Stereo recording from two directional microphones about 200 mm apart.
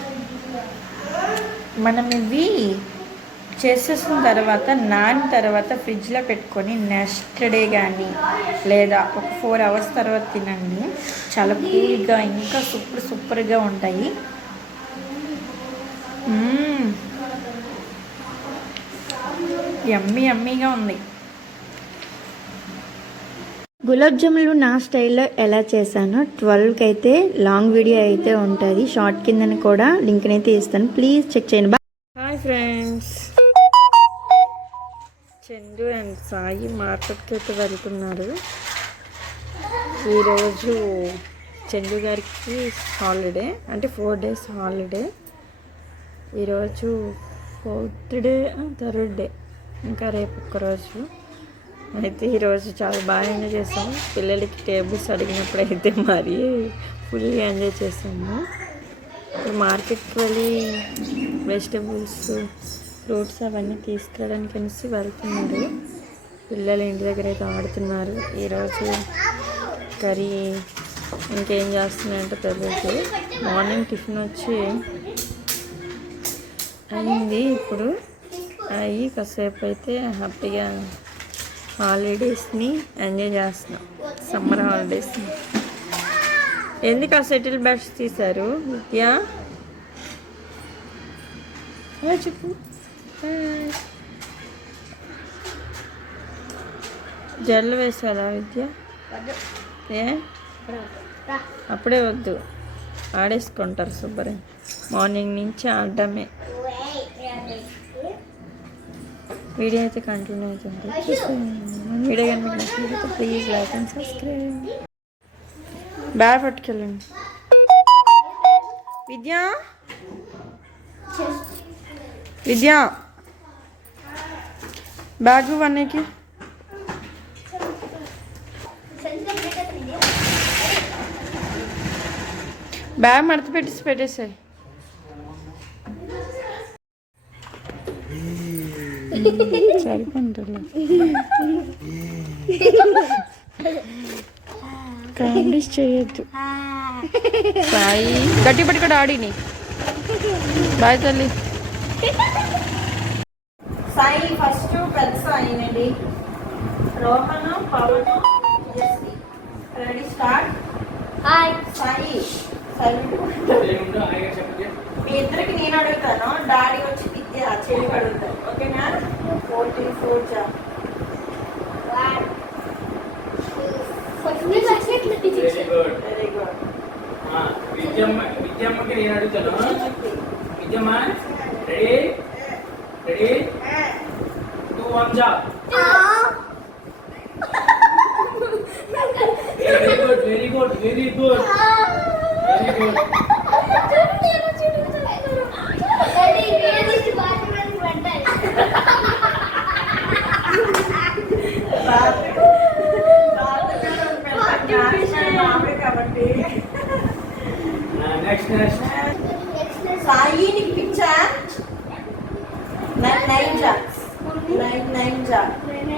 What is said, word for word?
మనం ఇవి చేసేసిన తర్వాత నాని తర్వాత ఫ్రిడ్జ్లో పెట్టుకొని నెక్స్ట్ డే కానీ లేదా ఒక ఫోర్ అవర్స్ తర్వాత తినండి. చాలా కూల్గా ఇంకా సూపర్ సూపర్గా ఉంటాయి. యమ్మీ యమ్మీగా ఉంది. గులాబ్ జాములు నా స్టైల్లో ఎలా చేశానో ట్వెల్వ్కి అయితే లాంగ్ వీడియో అయితే ఉంటుంది. షార్ట్ కిందని కూడా లింక్ని అయితే ఇస్తాను, ప్లీజ్ చెక్ చేయండి. Hi friends, Chandu and Sai మార్కెట్కి అయితే వెళ్తున్నారు. ఈరోజు చందు గారికి హాలిడే, అంటే ఫోర్ డేస్ హాలిడే. ఈరోజు ఫోర్త్ డే థర్డ్ డే, ఇంకా రేపు ఒక్కరోజు అయితే. ఈరోజు చాలా బాగా ఎంజాయ్ చేసాము. పిల్లలకి టేబుల్స్ అడిగినప్పుడు అయితే మరీ ఫుల్గా ఎంజాయ్ చేసాము. మార్కెట్కి వెళ్ళి వెజిటబుల్స్ ఫ్రూట్స్ అవన్నీ తీసుకెళ్ళడానికి అనేసి వెళ్తున్నారు. పిల్లలు ఇంటి దగ్గర అయితే ఆడుతున్నారు. ఈరోజు కర్రీ ఇంకేం చేస్తున్నాయంటే తెలియదు. మార్నింగ్ టిఫిన్ వచ్చి అయింది. ఇప్పుడు అయ్యి కాసేపు అయితే హ్యాపీగా హాలిడేస్ని ఎంజాయ్ చేస్తున్నాం, సమ్మర్ హాలిడేస్ని. ఎందుకు ఆ సెటిల్ బ్యాట్స్ తీశారు విద్యా? చెప్పు. జల్లు వేసారా విద్య? ఏ అప్పుడే వద్దు, ఆడేసుకుంటారు శుభ్రం. మార్నింగ్ నుంచి ఆడటమే. వీడియో అయితే కంటిన్యూ అవుతుంది. వీడియో కానీ మీకు నచ్చినట్లయితే please like and subscribe. Bag పట్టుకెళ్ళండి విద్యా. విద్యా బ్యాగ్ వన్కి బ్యాగ్ మడత పెట్టేసి పెట్టేసాయి. సరిపోతుంది. కామెడీస్ చేయొద్దు. సాయి గట్టి పట్టి కూడా ఆడిని. బాయ్ తల్లి. సాయి ఫస్ట్ పెద్ద సాయినండి. Rohan Pawan ready start. Hi Sai. మీ ఇద్దరికి నేను అడుగుతాను, డాడీ వచ్చి విద్య చెల్లికి అడుగుతాను. ఓకేనా? ఫోర్టీన్ ఫోర్ జా వెరీ గుడ్. విద్యమ్మకి నేను అడుగుతాను. Vidyamma ready ready two one జా. Very good very good very good very good. Next next Sai నీకు పిచ్చా? నైన్ నైన్ జా నైన్ నైన్ జా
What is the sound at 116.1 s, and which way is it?
A woman's voice, 5° right (ahead or behind).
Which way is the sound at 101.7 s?
25° right (ahead or behind).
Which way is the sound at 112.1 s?
20° right (ahead or behind).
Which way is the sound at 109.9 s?
30° right (ahead or behind).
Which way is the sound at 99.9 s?
25° right (ahead or behind).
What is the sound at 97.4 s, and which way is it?
Speech, 25° right (ahead or behind).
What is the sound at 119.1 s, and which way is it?
A woman's voice, centre (ahead or behind).